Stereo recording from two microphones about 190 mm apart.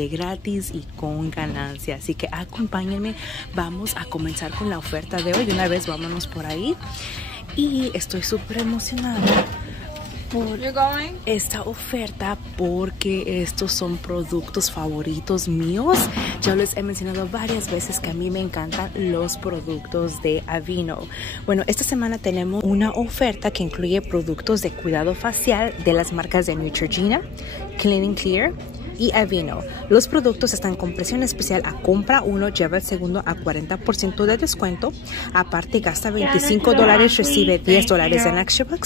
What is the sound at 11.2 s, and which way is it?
Speech, 10° left (ahead or behind).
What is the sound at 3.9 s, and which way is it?
Speech, centre (ahead or behind).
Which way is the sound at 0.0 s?
Centre (ahead or behind).